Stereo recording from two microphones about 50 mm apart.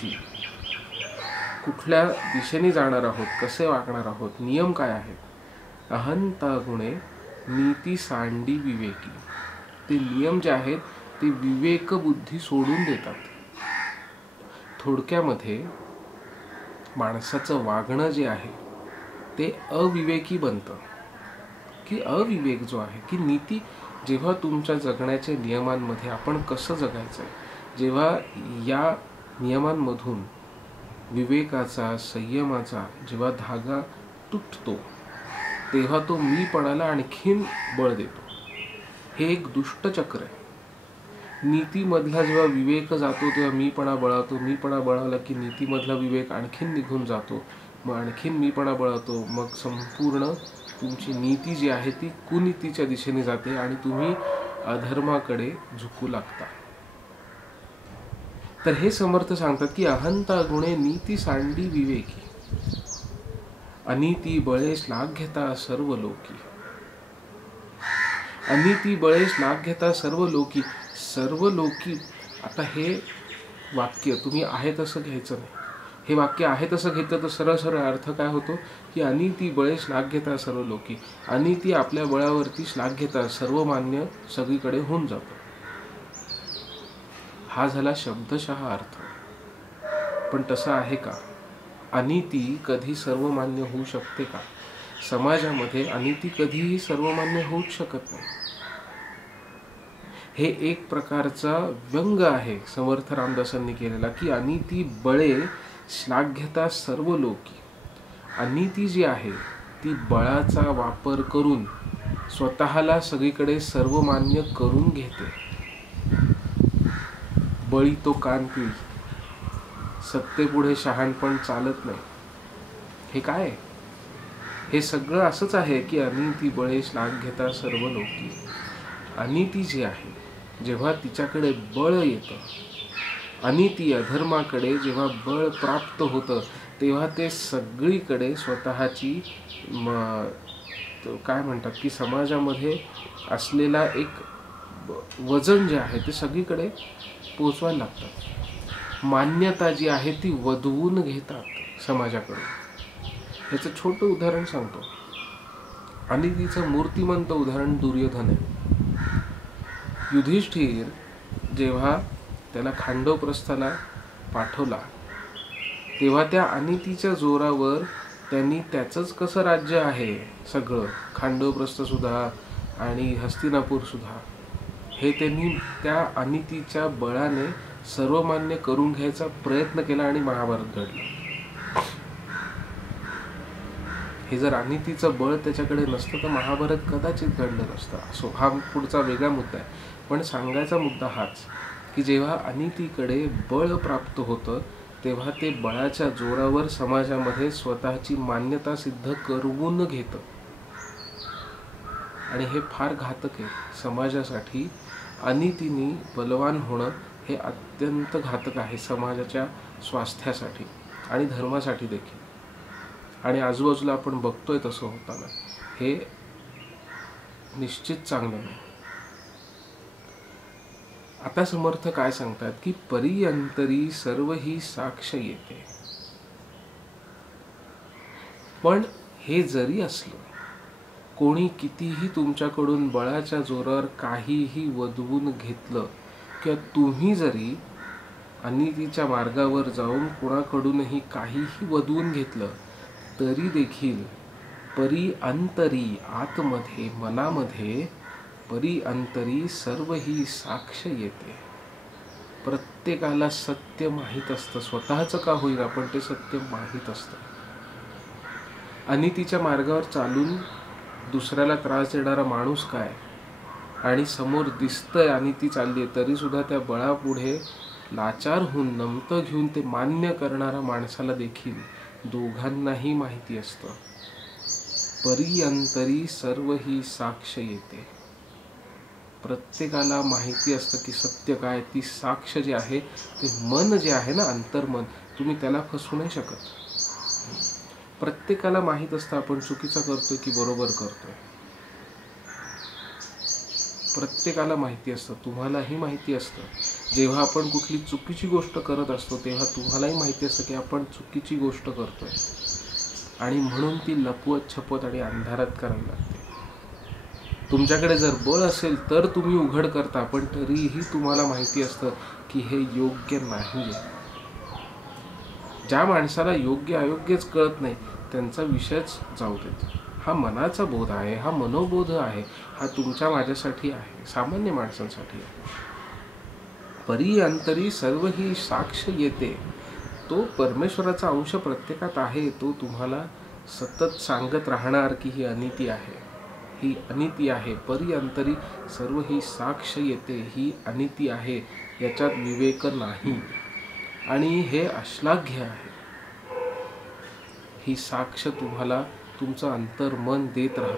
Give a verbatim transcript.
कुठल्या दिशेने जाणार आहोत, कसे वागणार आहोत, नियम काय आहेत. अहंता गुणे नीती सांडी विवेकी. ते नियम जे आहेत ते विवेक बुद्धी सोडून देतात. थोडक्यामध्ये माणसाचं वागणं जे आहे ते अविवेकी बनतं. की अविवेक जो आहे की नीती, जेव्हा तुमच्या जगण्याच्या नियमांमध्ये आपण कसं जगायचं आहे, जेव्हा या नियमांमधून विवेकाचा, संयमाचा जेव्हा धागा तुटतो तेव्हा तो मीपणाला आणखीन बळ देतो. हे एक दुष्टचक्र आहे. नीतीमधला जेव्हा विवेक जातो तेव्हा मीपणा बळावतो, मीपणा बळावला की नीतीमधला विवेक आणखीन निघून जातो, मग आणखीन मीपणा बळावतो, मग संपूर्ण तुमची नीती जी आहे ती कुनीतीच्या दिशेने जाते आणि तुम्ही अधर्माकडे झुकू लागता. तर हे समर्थ सांगतात की अहंता गुणे नीती सांडी विवेकी, अनीती बळेस लाग घेता सर्व लोकी. अनीती बळेस लाग घेता सर्व लोकी. सर्व लोकी, आता हे वाक्य तुम्ही आहे तसं घ्यायचं नाही. हे वाक्य आहे तसं घेतलं तर सरळ सरळ अर्थ काय होतो की अनीती बळेस लाग घेता सर्व लोकी. अनीती आपल्या बळावरती श्लाघ घेता सर्वमान्य सगळीकडे होऊन जातं. हा झाला शब्दशः अर्थ. पण तसं आहे का? अनीती कधी सर्वमान्य होऊ शकते का? समाजामध्ये अनीती कधीही सर्वमान्य होऊच शकत नाही. हे एक प्रकारचा व्यंग आहे समर्थ रामदासांनी केलेला की अनीती बळे श्लाघ घेता सर्व लोकी. अनीती जी आहे ती बळाचा वापर करून स्वतःला सगळीकडे सर्वमान्य करून घेते. बळी तो कान पिळी, सत्तेपुढे शहाणपण चालत नाही. हे काय? हे सगळं असंच आहे की अनीती बळे श्लाघ घेता सर्व लोकी. अनीती जी आहे जेव्हा तिच्याकडे बळ येतं, अनीती अधर्माकडे जेव्हा बळ प्राप्त होतं तेव्हा ते सगळीकडे स्वतःची काय म्हणतात की समाजामध्ये असलेला एक वजन जे आहे ते सगळीकडे पोचवायला लागतात. मान्यता जी आहे ती वधवून घेतात समाजाकडून. याचं छोटं उदाहरण सांगतो. अनीतीचं मूर्तिमंत उदाहरण दुर्योधन आहे. युधिष्ठिर जेव्हा त्याला खांडवप्रस्थाला पाठवला तेव्हा त्या अनीतीच्या जोरावर त्यांनी त्याचंच कसं राज्य आहे सगळं, खांडवप्रस्थ सुद्धा आणि हस्तिनापूर सुद्धा, हे त्यांनी त्या अनीतीच्या बळाने सर्वमान्य करून घ्यायचा प्रयत्न केला आणि महाभारत घडलं. हे जर अनीतीचं बळ त्याच्याकडे नसतं तर महाभारत कदाचित घडलं नसतं. असो, हा पुढचा वेगळा मुद्दा आहे. पण सांगायचा मुद्दा हाच की जेव्हा अनितीकडे बळ प्राप्त होतं तेव्हा ते बळाच्या जोरावर समाजामध्ये स्वतःची मान्यता सिद्ध करून घेतं आणि हे फार घातक आहे समाजासाठी. अनितीने बलवान होणं हे अत्यंत घातक आहे समाजाच्या स्वास्थ्यासाठी आणि धर्मासाठी देखील. आणि आजूबाजूला आपण बघतोय तसं होताना हे निश्चित चांगलं नाही. आता समर्थ काय सांगतात की परियंतरी सर्व ही साक्ष येते. पण हे जरी असलं, कोणी कितीही तुमच्याकडून बळाच्या जोरावर काहीही वदवून घेतलं किंवा तुम्ही जरी अनितीच्या मार्गावर जाऊन कोणाकडूनही काहीही वदवून घेतलं तरी देखील परिअंतरी आतमध्ये मनामध्ये परिअंतरी सर्व ही साक्ष येते. प्रत्येकाला सत्य माहीत असतं, स्वतःचं का होईना पण ते सत्य माहीत असतं. अनितीच्या मार्गावर चालून दुसऱ्याला त्रास देणारा माणूस काय आणि समोर दिसतंय अनिती चालली आहे तरी सुद्धा त्या बळापुढे लाचार होऊन नमतं घेऊन ते मान्य करणारा माणसाला देखील दोघांनाही माहिती असतं परिअंतरी सर्व ही साक्ष येते. प्रत्येकाला माहिती असतं की सत्य काय. ती साक्ष जे आहे ते मन जे आहे ना, अंतर्मन, तुम्ही त्याला फसवू नाही शकत. प्रत्येकाला माहित असतं आपण चुकीचं करतोय की बरोबर करतोय. प्रत्येकाला माहिती असतं, तुम्हालाही माहिती असतं. जेव्हा आपण कुठली चुकीची गोष्ट करत असतो तेव्हा तुम्हालाही माहिती असतं की आपण चुकीची गोष्ट करतोय आणि म्हणून ती लपवत छपवत आणि अंधारात करावी लागते. तुमच्याकडे जर बळ असेल तर तुम्ही उघड करता, पण तरीही तुम्हाला माहिती असतं की हे योग्य नाही. ज्या माणसाला योग्य अयोग्यच कळत नाही त्यांचा विषयच जाऊ देत. हा मनाचा बोध आहे, हा मनोबोध आहे, हा तुमच्या माझ्यासाठी आहे, सामान्य माणसांसाठी आहे. परिअंतरी सर्व ही साक्ष येते. तो परमेश्वराचा अंश प्रत्येकात आहे. तो तुम्हाला सतत सांगत राहणार की ही अनिती आहे, ही अनिती आहे. परिअंतरी सर्व ही साक्ष येते, ही अनिती आहे, याच्यात विवेक नाही. आणि हे अश्लाघ्य आहे. ही साक्ष तुम्हाला तुमचं अंतर्मन देत राहतं.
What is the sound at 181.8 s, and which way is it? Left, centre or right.
Crow, centre.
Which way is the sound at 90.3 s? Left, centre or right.
Centre.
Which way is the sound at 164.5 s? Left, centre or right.
Centre.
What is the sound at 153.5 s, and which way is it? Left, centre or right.
Speech, centre.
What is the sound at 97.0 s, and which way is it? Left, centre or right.
Speech, left.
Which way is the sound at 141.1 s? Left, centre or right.
Centre.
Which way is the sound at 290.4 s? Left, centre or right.
Centre.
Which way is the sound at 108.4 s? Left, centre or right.
Centre.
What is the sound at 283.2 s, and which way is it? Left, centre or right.
Speech, centre.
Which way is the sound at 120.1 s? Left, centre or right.
Centre.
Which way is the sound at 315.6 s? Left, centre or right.
Centre.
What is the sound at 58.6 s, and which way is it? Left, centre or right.
Speech, centre.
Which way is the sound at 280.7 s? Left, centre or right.
Centre.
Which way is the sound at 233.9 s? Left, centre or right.
Centre.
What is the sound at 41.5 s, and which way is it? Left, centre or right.
Speech, centre.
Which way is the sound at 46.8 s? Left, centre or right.
Centre.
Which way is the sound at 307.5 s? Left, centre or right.
Centre.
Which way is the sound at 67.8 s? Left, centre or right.
Centre.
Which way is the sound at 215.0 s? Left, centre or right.
Centre.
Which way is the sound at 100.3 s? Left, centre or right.
Centre.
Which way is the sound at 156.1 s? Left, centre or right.
Centre.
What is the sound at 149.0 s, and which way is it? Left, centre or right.
Speech, centre.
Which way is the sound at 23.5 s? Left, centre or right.
Centre.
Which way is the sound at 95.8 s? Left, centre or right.
Centre.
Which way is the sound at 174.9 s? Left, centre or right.
Centre.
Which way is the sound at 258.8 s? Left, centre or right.
Centre.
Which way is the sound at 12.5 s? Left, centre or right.
Left.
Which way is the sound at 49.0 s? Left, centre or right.
Centre.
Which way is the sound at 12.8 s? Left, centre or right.
Centre.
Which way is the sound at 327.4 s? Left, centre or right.
Centre.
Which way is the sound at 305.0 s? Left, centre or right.
Centre.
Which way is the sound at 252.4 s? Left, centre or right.
Centre.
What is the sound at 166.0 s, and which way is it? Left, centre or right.
Speech, centre.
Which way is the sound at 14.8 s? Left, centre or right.
Centre.